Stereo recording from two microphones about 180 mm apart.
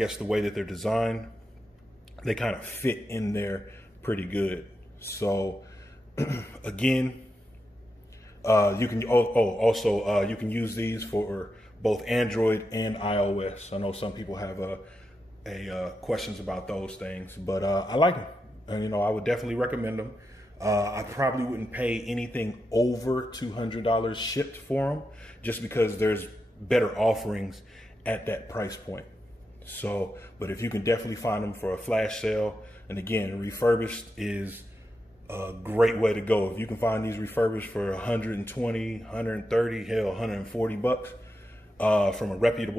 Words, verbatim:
guess the way that they're designed, they kind of fit in there pretty good. So again, uh, you can, oh, oh also uh, you can use these for both Android and iOS. I know some people have a, a uh, questions about those things, but uh, I like them. And, you know, I would definitely recommend them. Uh, I probably wouldn't pay anything over two hundred dollars shipped for them, just because there's better offerings at that price point. So, but if you can definitely find them for a flash sale, and again, refurbished is a great way to go. If you can find these refurbished for one hundred twenty, one hundred thirty, hell, one hundred forty bucks uh, from a reputable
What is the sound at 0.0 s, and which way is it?
A man's voice, 5° right (ahead or behind).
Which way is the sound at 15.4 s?
Centre (ahead or behind).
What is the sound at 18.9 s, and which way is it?
Speech, 10° left (ahead or behind).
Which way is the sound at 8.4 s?
15° left (ahead or behind).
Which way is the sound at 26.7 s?
Centre (ahead or behind).